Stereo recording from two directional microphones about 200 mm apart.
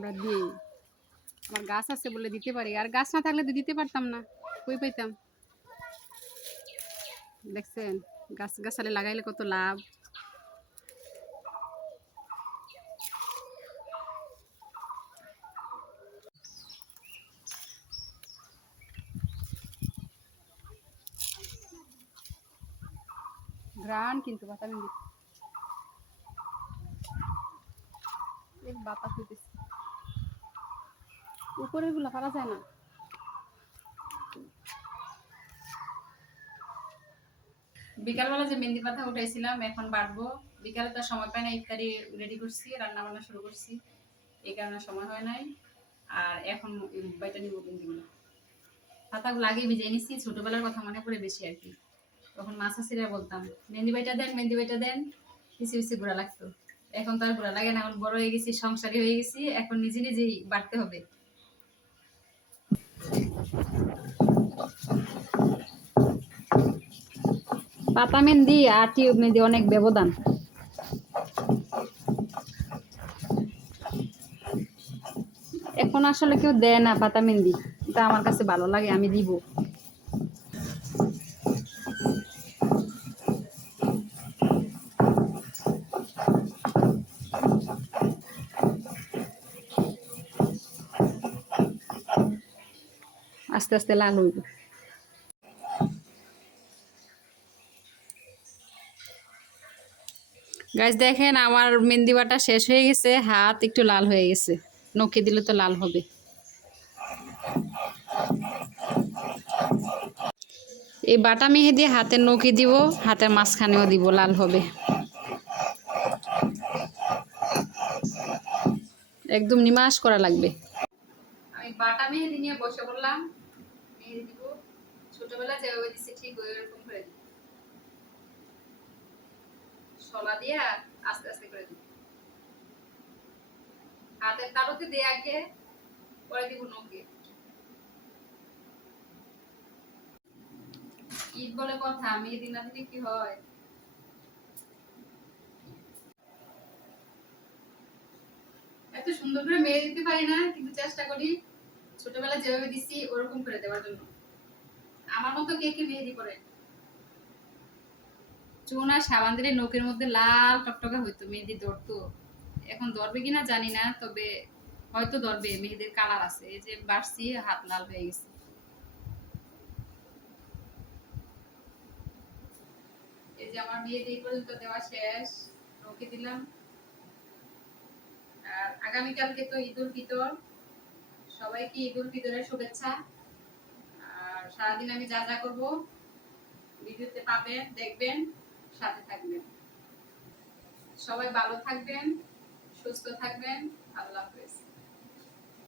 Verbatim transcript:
আমরা দিই, আমার গাছ আছে বলে দিতে পারি, আর গাছ না থাকলে তো দিতে পারতাম না, কই পাইতাম। দেখছেন গাছ গাছালে লাগাইলে কত লাভ। গ্রান কিন্তু বাতাস বাতাস হইতেছে, উপরের গুলা পারা যায় না। বিকালবেলা যে মেহেন্দি পাতা উঠাইছিলাম এখন বাড়বো, বিকালে তো সময় পাই না, ইফতারি রেডি করছি, রান্না বান্না শুরু করছি, এই কারণে সময় হয় নাই। আর এখন বাইটা নিব মেহেন্দিগুলো, পাতাগুলো আগে ভিজে নিচ্ছি, ছোটবেলার কথা মনে পড়ে বেশি আর কি। তখন মা শাশুড়িরা বলতাম মেহেন্দি বাইটা দেন, মেহেন্দি বাইটা দেন, পিছিয়ে পিছিয়ে ঘোরা লাগতো। এখন তো আর ঘোরা লাগে না, এখন বড় হয়ে গেছি, সংসারী হয়ে গেছি, এখন নিজে নিজেই বাড়তে হবে। পাতা মেহেন্দি আর টিউব মেহেন্দি অনেক ব্যবধান। এখন আসলে কেউ দেয় না পাতা মেহেন্দি, এটা আমার কাছে ভালো লাগে, আমি দিব। আস্তে আস্তে লাল হইব। গাছ দেখেন আমার মেহেন্দি বাটা শেষ হয়ে গেছে, হাত একটু লাল হয়ে গেছে, নখে দিলে তো লাল হবে। এই বাটা মেহেন্দি হাতের নখে দিব, হাতের মাঝখানেও দিব, লাল হবে। একদম নিমাস করা লাগবে। আমি বাটা মেহেন্দি নিয়ে বসে পড়লাম, মেহেন্দি দিব। ছোটবেলা যেভাবে দিচ্ছে ঠিক ওইরকম করে দিব, শলা দিয়ে আস্তে আস্তে করে দিব। হাতের তালুতে দিয়ে আগে পরে দিব নখে। ঈদ বলে কথা, মেহেন্দি না দিলে কি হয়? এত সুন্দর করে মেহেন্দি দিতে পারি না, কিন্তু চেষ্টা করি ছোটবেলা যেভাবে দিছি ওরকম করে দেওয়ার জন্য। আমার মতো কে কে মেহেন্দি করে? চুন আর সাবান দিলে নখের মধ্যে লাল টকটকা হইতো, মেহেন্দি ধরতো। এখন ধরবে কিনা জানি না, তবে হয়তো ধরবে, মেহেন্দির কালার আছে। এই যে বাড়ছি, হাত লাল হয়ে গেছে। এই যে আমার মেহেন্দি পর্যন্ত দেওয়া শেষ, নখে দিলাম। আর আগামীকালকে তো ঈদ উল ফিতর, সবাইকে ঈদ উল ফিতরের শুভেচ্ছা। আর সারাদিন আমি যা যা করবো ভিডিওতে পাবেন, দেখবেন, সাথে থাকবেন। সবাই ভালো থাকবেন, সুস্থ থাকবেন। আল্লাহ হাফেজ।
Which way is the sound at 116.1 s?
5° right (ahead or behind).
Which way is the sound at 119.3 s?
40° right (ahead or behind).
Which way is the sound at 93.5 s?
40° right (ahead or behind).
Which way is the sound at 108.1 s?
Centre (ahead or behind).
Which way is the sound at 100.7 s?
55° right (ahead or behind).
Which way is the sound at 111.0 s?
40° right (ahead or behind).